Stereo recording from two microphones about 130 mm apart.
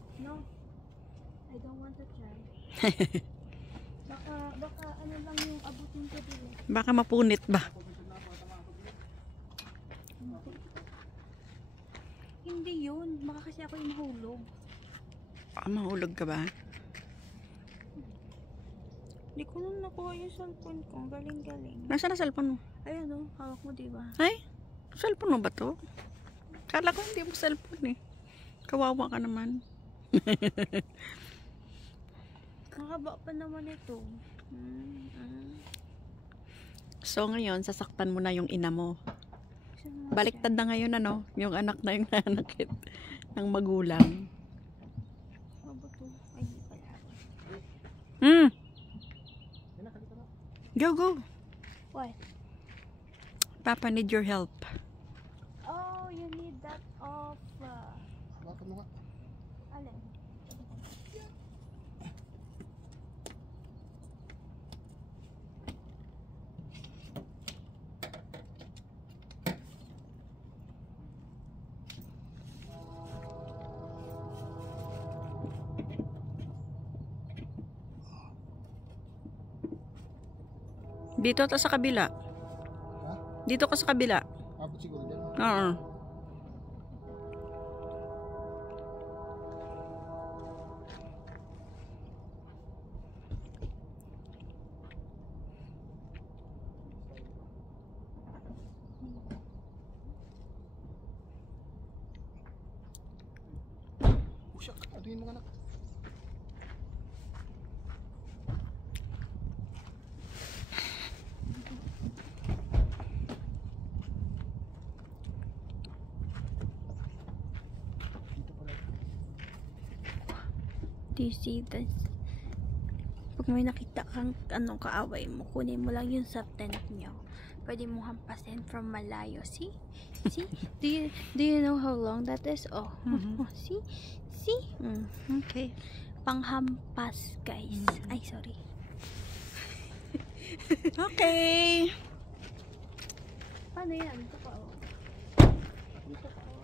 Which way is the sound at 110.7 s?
15° left (ahead or behind).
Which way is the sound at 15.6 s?
5° right (ahead or behind).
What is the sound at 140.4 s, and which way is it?
Speech, 10° left (ahead or behind).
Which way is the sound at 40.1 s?
20° left (ahead or behind).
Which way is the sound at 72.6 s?
20° right (ahead or behind).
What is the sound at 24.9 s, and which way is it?
Speech, 10° right (ahead or behind).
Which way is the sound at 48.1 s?
10° right (ahead or behind).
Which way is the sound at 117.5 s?
50° left (ahead or behind).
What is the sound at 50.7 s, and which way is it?
A woman's voice, centre (ahead or behind).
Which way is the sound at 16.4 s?
80° left.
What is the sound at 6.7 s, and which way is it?
Speech, 15° left (ahead or behind).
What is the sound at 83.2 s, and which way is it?
Music, 10° right (ahead or behind).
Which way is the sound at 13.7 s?
45° left (ahead or behind).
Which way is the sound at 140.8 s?
25° left (ahead or behind).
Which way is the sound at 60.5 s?
45° right (ahead or behind).